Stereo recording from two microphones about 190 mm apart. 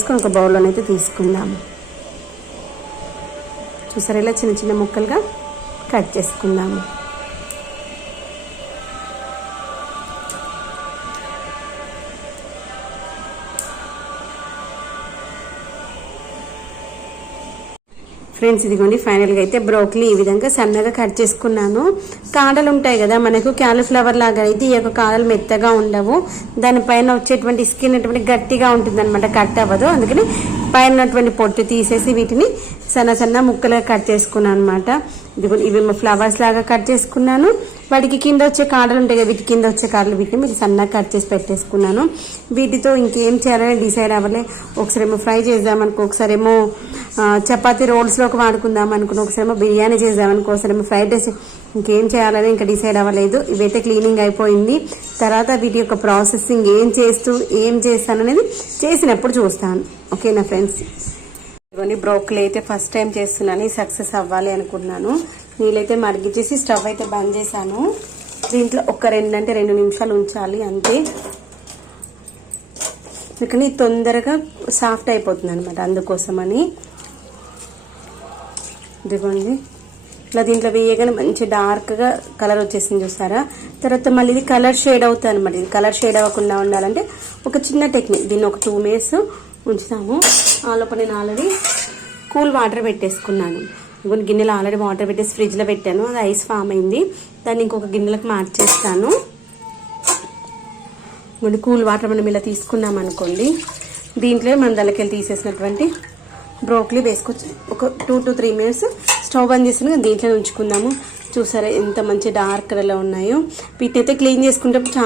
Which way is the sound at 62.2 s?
5° left (ahead or behind).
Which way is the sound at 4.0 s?
10° left (ahead or behind).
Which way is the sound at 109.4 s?
Centre (ahead or behind).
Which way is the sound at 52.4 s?
15° right (ahead or behind).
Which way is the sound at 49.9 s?
10° right (ahead or behind).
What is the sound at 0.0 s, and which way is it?
A woman's voice, 10° left (ahead or behind).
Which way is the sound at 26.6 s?
5° left (ahead or behind).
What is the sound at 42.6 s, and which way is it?
A woman's voice, 10° right (ahead or behind).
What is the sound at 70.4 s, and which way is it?
Speech, 10° left (ahead or behind).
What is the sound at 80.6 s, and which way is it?
Speech, 10° right (ahead or behind).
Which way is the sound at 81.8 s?
10° right (ahead or behind).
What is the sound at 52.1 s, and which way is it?
A woman's voice, 10° left (ahead or behind).